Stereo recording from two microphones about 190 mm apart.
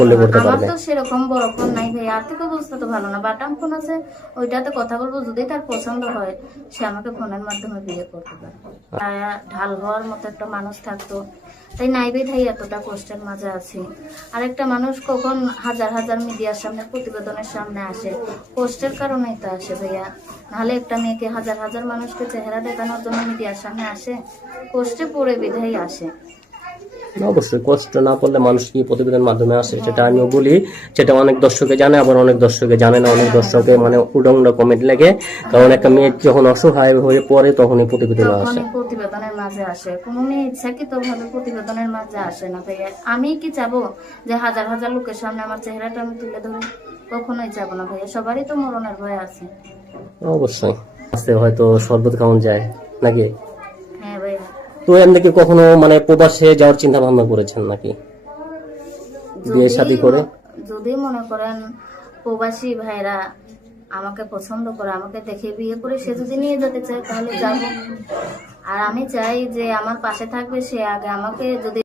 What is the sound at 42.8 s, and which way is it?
A woman's voice, centre (ahead or behind).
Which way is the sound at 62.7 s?
5° right (ahead or behind).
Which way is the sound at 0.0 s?
10° right (ahead or behind).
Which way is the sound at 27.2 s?
15° right (ahead or behind).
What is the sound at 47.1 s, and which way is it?
A woman's voice, 5° right (ahead or behind).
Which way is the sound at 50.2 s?
20° right (ahead or behind).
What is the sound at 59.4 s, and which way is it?
A woman's voice, 20° right (ahead or behind).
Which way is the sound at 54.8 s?
20° right (ahead or behind).